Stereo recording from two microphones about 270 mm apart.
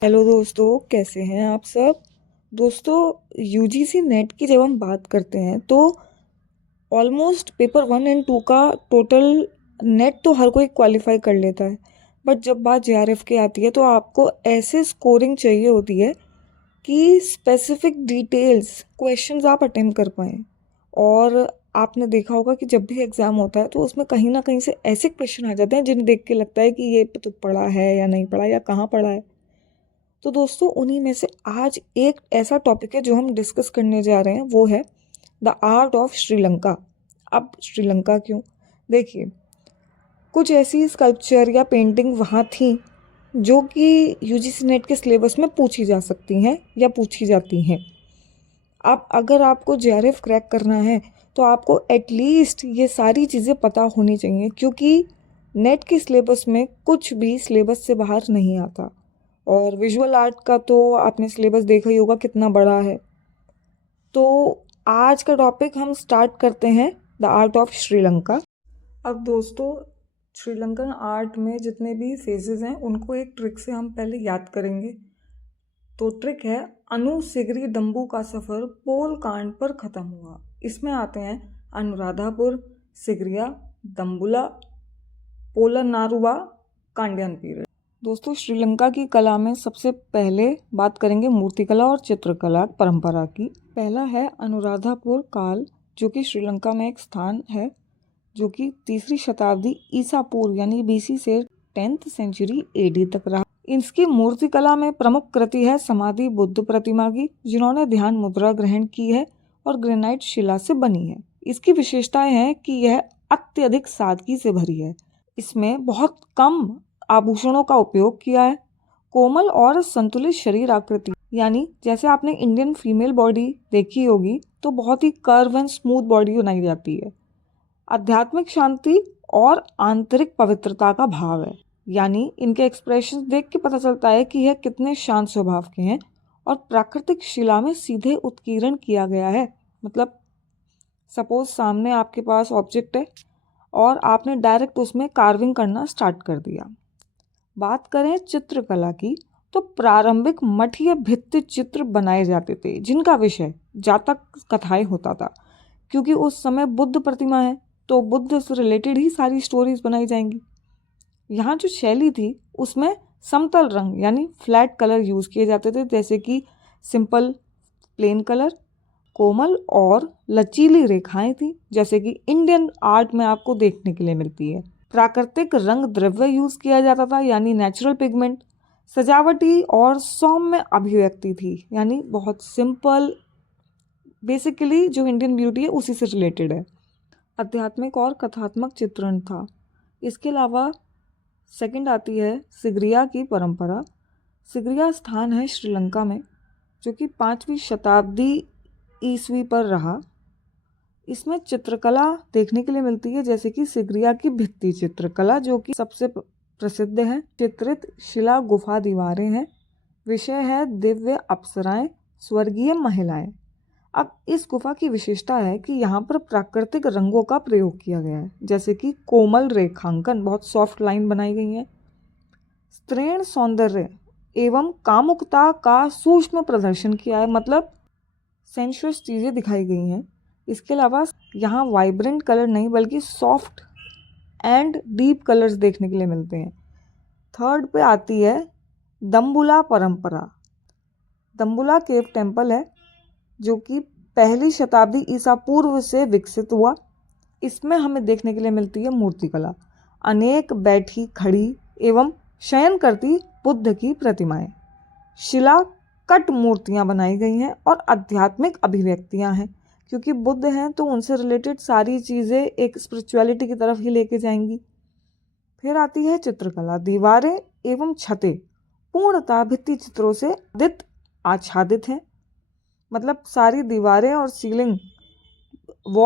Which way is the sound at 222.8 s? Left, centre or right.
Centre.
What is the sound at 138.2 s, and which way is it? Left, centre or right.
A woman's voice, centre.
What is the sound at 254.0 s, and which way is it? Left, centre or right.
Speech, centre.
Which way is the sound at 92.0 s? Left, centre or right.
Centre.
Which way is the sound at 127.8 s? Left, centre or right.
Left.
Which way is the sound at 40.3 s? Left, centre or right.
Left.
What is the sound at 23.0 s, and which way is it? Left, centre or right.
A woman's voice, left.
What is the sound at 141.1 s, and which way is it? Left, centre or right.
A woman's voice, left.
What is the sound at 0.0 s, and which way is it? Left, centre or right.
Speech, left.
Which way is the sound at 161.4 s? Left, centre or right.
Left.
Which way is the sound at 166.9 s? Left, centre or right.
Centre.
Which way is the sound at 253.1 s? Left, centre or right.
Centre.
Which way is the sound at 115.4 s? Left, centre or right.
Left.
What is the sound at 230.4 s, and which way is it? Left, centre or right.
A woman's voice, centre.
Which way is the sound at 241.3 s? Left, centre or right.
Centre.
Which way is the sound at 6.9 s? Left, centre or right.
Left.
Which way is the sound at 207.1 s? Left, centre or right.
Centre.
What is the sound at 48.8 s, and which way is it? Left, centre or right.
A woman's voice, left.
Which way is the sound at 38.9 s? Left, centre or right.
Left.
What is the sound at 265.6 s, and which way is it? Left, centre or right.
Speech, centre.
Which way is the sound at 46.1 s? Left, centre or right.
Left.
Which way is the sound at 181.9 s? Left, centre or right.
Left.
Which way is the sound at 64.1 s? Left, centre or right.
Left.